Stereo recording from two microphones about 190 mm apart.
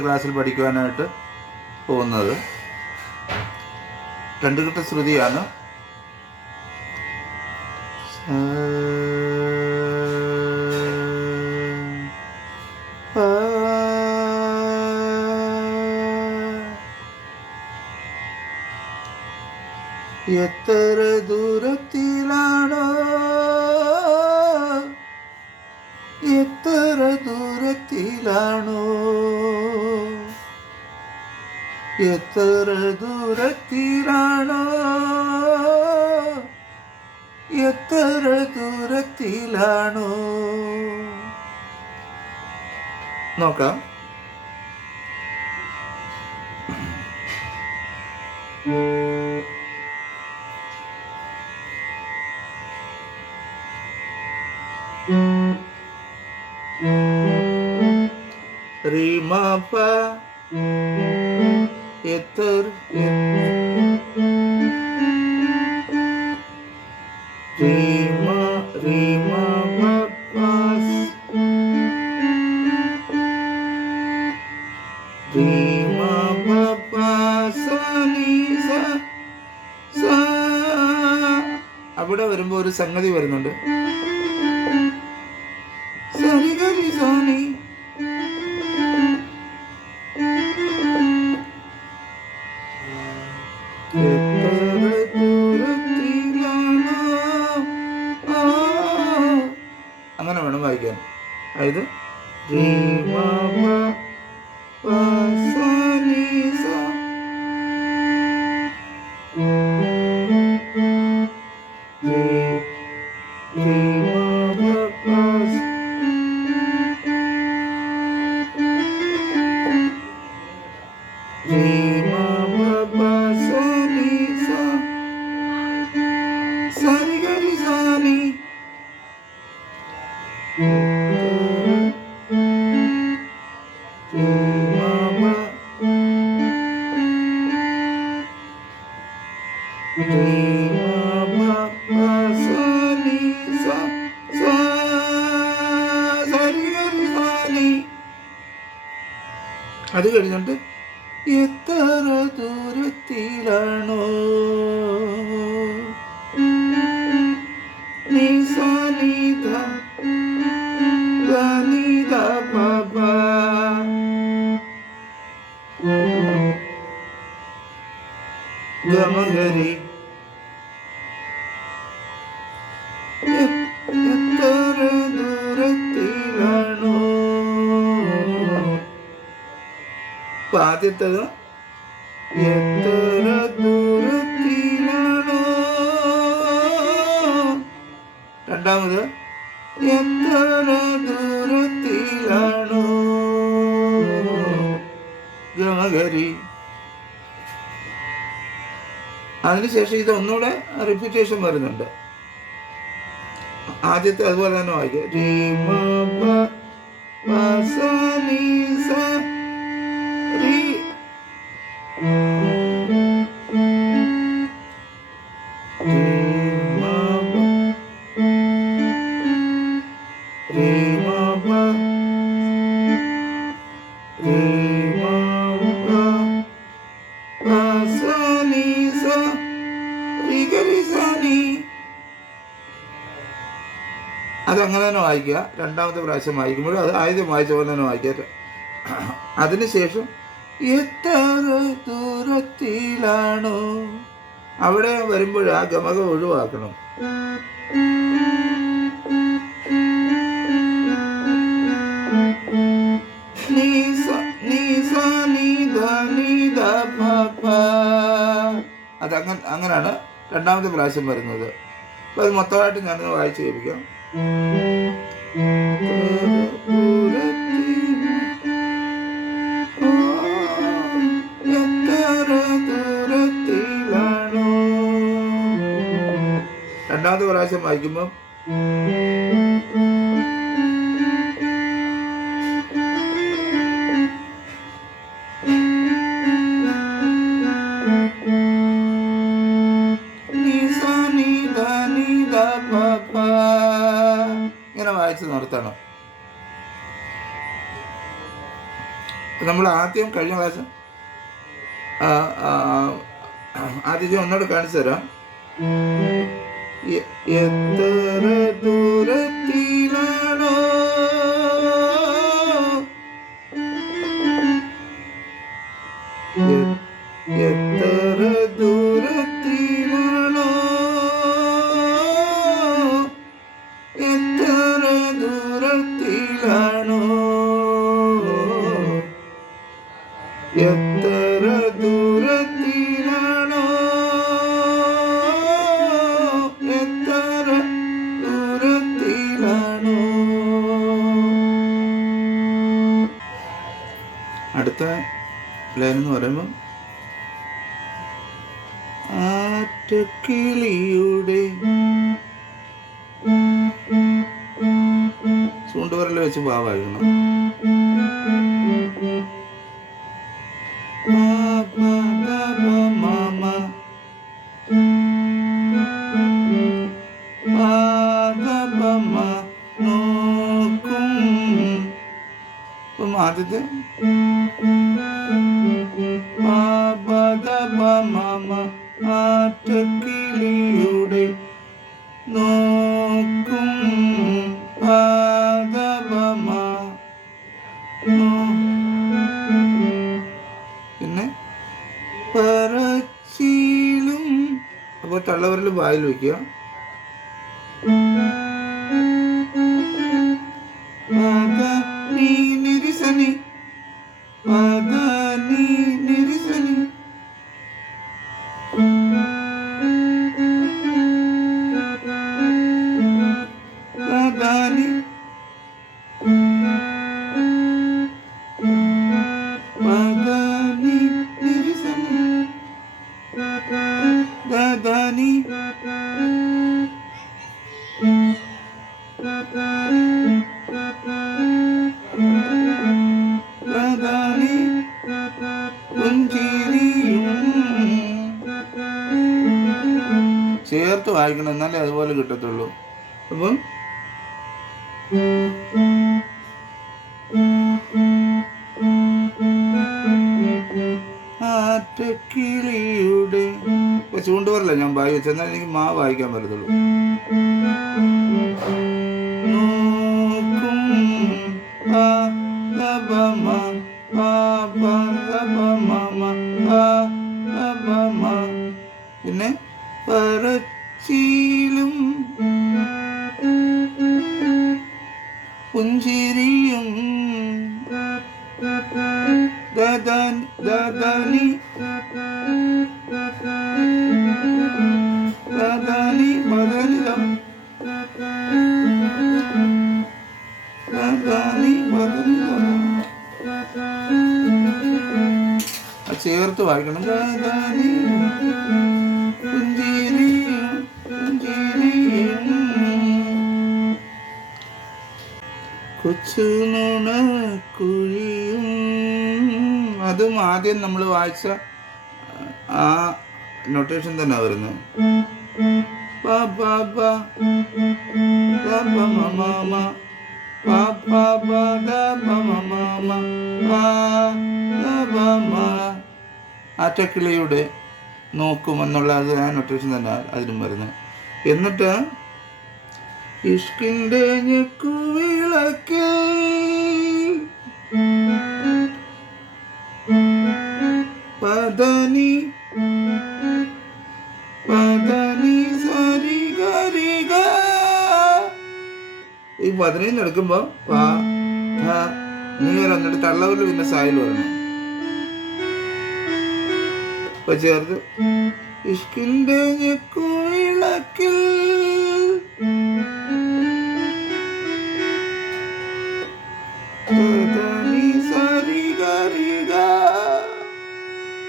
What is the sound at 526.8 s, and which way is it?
Speech, 30° right (ahead or behind).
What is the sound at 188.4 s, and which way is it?
Music, 30° right (ahead or behind).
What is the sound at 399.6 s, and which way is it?
Keyboard, 30° right (ahead or behind).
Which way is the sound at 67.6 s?
25° right (ahead or behind).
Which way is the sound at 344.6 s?
35° right (ahead or behind).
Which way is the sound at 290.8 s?
30° right (ahead or behind).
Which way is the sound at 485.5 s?
35° right (ahead or behind).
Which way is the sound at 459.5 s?
35° right (ahead or behind).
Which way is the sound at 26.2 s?
20° right (ahead or behind).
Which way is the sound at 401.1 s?
30° right (ahead or behind).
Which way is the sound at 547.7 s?
35° right (ahead or behind).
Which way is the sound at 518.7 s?
35° right (ahead or behind).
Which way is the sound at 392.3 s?
30° right (ahead or behind).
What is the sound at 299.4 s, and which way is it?
Speech, 30° right (ahead or behind).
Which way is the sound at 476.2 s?
30° right (ahead or behind).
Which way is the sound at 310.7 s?
30° right (ahead or behind).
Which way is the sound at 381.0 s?
35° right (ahead or behind).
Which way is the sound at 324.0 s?
30° right (ahead or behind).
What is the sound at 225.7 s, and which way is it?
Music, 30° right (ahead or behind).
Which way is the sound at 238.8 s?
25° right (ahead or behind).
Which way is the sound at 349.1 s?
35° right (ahead or behind).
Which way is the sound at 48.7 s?
10° left (ahead or behind).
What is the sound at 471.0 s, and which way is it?
Mantra, 35° right (ahead or behind).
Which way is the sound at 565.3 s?
Centre (ahead or behind).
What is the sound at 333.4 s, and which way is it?
Music, 30° right (ahead or behind).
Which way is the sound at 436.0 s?
35° right (ahead or behind).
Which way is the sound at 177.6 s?
10° left (ahead or behind).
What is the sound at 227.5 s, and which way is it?
Music, 25° right (ahead or behind).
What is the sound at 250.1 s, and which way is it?
Music, 10° left (ahead or behind).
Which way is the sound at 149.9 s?
25° right (ahead or behind).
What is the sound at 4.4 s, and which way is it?
Speech, 20° right (ahead or behind).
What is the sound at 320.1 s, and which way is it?
Music, 30° right (ahead or behind).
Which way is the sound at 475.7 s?
35° right (ahead or behind).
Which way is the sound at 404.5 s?
30° right (ahead or behind).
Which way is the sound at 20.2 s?
20° right (ahead or behind).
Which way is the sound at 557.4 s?
35° right (ahead or behind).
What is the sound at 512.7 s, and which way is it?
Music, 35° right (ahead or behind).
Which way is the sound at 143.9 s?
10° left (ahead or behind).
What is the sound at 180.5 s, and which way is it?
Music, 30° right (ahead or behind).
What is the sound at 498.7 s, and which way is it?
Keyboard, 15° right (ahead or behind).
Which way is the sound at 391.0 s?
35° right (ahead or behind).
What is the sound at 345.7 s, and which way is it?
Speech, 35° right (ahead or behind).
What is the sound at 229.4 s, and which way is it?
Music, 10° left (ahead or behind).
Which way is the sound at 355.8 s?
35° right (ahead or behind).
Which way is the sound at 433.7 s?
35° right (ahead or behind).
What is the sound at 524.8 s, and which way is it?
Music, 35° right (ahead or behind).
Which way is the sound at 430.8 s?
Centre (ahead or behind).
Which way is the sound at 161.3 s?
25° right (ahead or behind).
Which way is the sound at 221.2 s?
25° right (ahead or behind).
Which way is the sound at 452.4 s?
35° right (ahead or behind).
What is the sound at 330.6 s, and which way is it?
Music, 30° right (ahead or behind).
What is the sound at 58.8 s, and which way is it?
Music, 30° right (ahead or behind).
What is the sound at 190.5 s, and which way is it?
Music, 30° right (ahead or behind).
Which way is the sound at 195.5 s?
30° right (ahead or behind).